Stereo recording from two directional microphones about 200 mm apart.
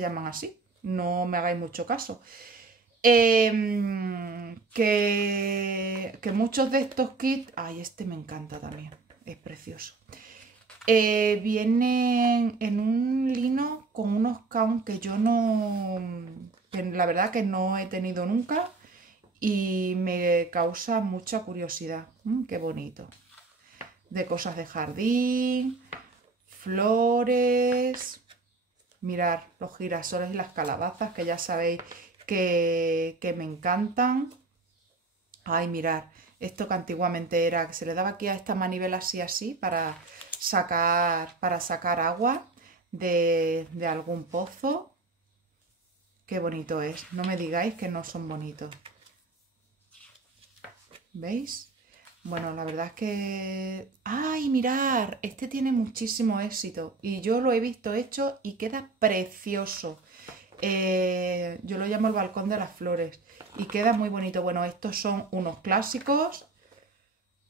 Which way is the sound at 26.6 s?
45° right (ahead or behind).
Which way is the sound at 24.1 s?
45° right (ahead or behind).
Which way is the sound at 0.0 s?
45° right (ahead or behind).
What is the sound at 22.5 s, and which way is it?
Speech, 45° right (ahead or behind).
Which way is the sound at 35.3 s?
45° right (ahead or behind).